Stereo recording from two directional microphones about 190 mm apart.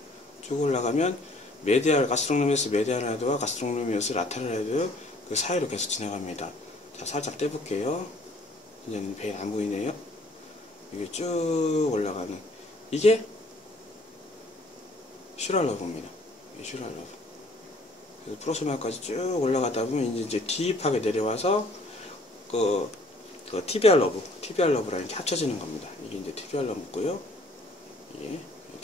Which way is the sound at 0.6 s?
35° left (ahead or behind).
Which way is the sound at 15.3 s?
35° left (ahead or behind).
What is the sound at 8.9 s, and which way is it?
Speech, 35° left (ahead or behind).